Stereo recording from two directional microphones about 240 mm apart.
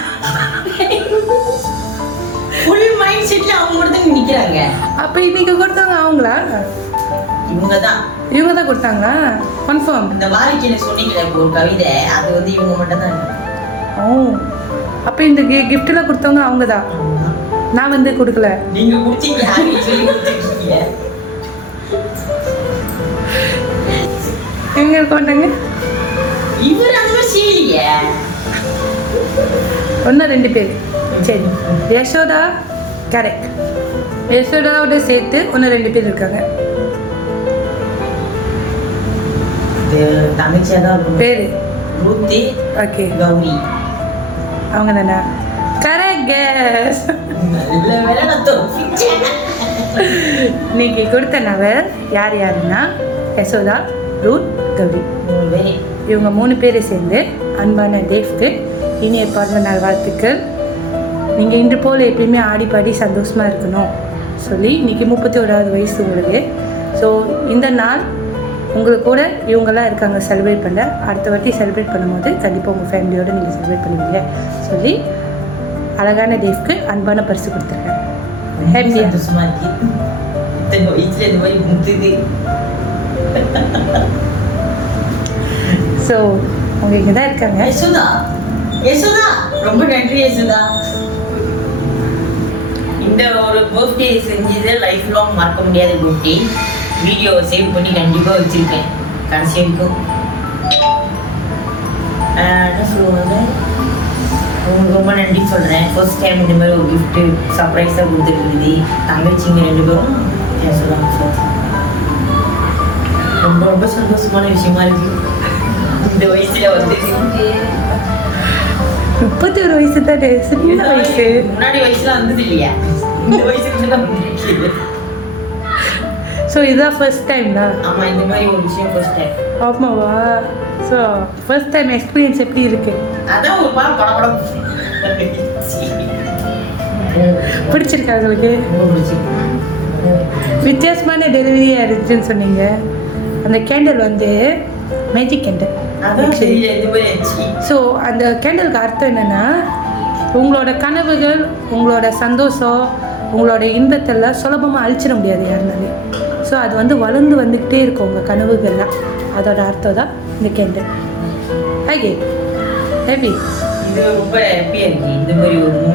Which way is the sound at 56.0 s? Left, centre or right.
Centre.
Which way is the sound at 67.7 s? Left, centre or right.
Centre.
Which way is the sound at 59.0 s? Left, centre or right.
Centre.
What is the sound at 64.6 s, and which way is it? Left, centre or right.
A woman's voice, centre.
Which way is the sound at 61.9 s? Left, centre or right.
Centre.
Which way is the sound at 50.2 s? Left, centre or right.
Centre.